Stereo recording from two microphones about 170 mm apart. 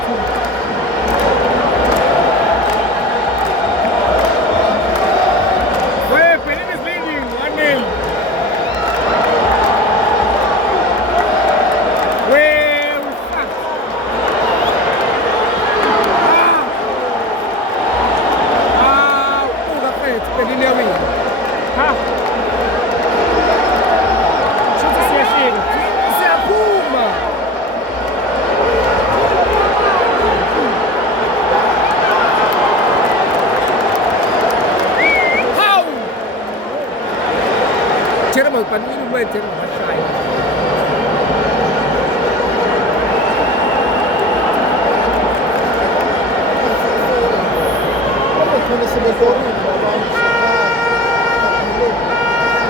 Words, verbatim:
Panini went in the shine.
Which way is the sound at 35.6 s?
40° left (ahead or behind).